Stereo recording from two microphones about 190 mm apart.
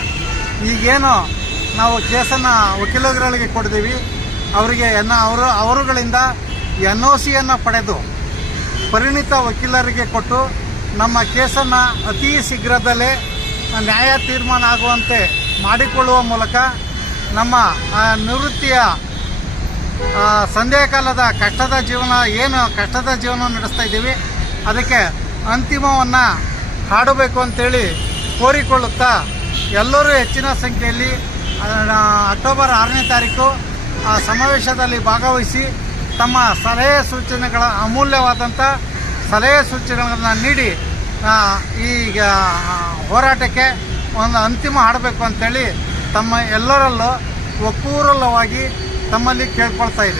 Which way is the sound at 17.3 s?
5° right (ahead or behind).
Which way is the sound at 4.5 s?
15° right (ahead or behind).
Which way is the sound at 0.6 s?
10° right (ahead or behind).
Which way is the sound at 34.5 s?
15° right (ahead or behind).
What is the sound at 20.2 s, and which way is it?
Speech, 5° left (ahead or behind).